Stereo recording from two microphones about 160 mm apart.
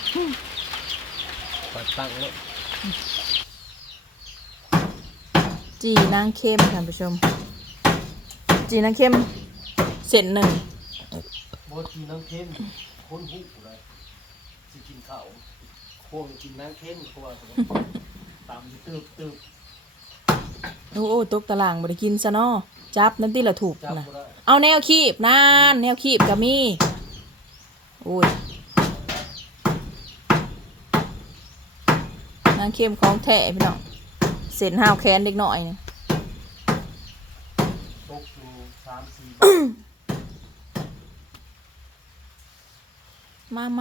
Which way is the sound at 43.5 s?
30° right (ahead or behind).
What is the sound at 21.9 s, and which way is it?
Speech, 30° right (ahead or behind).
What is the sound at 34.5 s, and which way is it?
A woman's voice, 15° right (ahead or behind).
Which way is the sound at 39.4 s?
15° right (ahead or behind).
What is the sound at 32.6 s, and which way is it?
A woman's voice, 25° right (ahead or behind).